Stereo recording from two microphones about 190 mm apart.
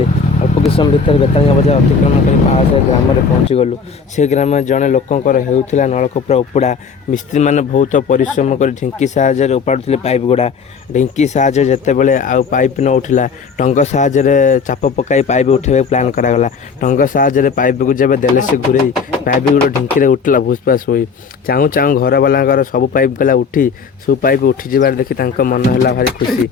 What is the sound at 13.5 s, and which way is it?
A man's voice, 40° left (ahead or behind).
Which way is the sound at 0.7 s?
25° left (ahead or behind).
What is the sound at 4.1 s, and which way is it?
A man's voice, 40° left (ahead or behind).